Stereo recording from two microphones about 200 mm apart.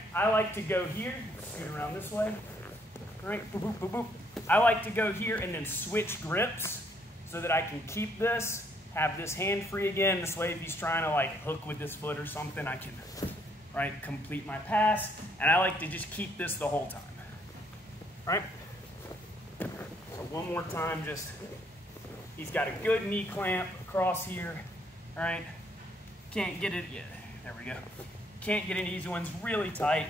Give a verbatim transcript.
I like to go here, scoot around this way, right, boop, boop, boop, boop. I like to go here and then switch grips so that I can keep this, have this hand free again. This way, if he's trying to like hook with this foot or something, I can, right, complete my pass. And I like to just keep this the whole time, right? So one more time, just, he's got a good knee clamp across here, all right? Can't get it, yeah, there we go. Can't get any easy ones, really tight.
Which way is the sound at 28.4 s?
5° left (ahead or behind).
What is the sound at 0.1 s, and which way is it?
A man's voice, 10° left (ahead or behind).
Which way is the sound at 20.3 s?
10° left (ahead or behind).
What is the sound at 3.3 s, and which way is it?
A man's voice, 10° left (ahead or behind).